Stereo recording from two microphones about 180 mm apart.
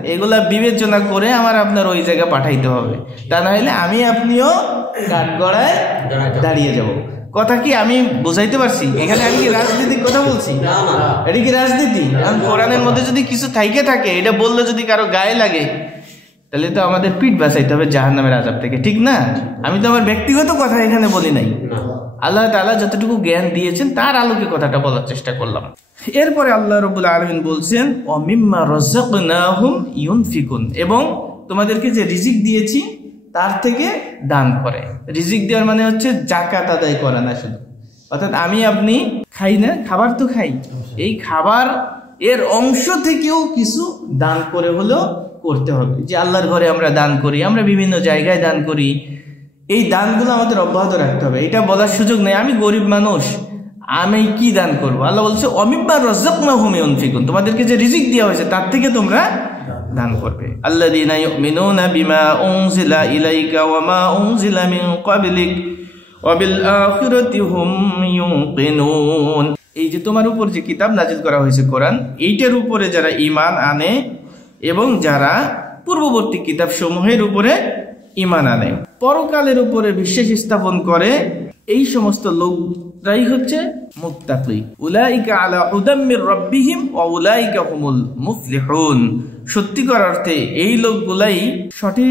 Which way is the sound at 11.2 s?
20° left (ahead or behind).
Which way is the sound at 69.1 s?
10° left (ahead or behind).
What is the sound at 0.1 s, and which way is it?
A man's voice, 10° left (ahead or behind).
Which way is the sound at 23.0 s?
10° left (ahead or behind).